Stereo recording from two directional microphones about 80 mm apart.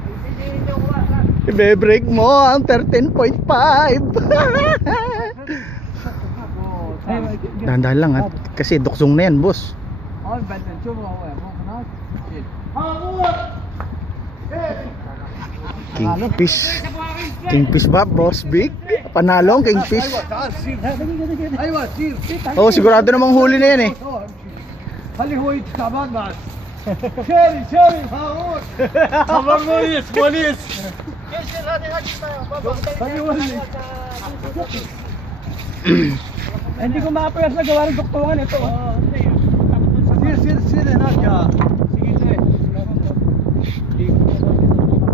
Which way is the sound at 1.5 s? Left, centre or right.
Centre.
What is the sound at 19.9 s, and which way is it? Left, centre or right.
Speech, left.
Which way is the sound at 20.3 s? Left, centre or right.
Centre.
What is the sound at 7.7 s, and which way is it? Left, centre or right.
Speech, left.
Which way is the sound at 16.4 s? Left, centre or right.
Left.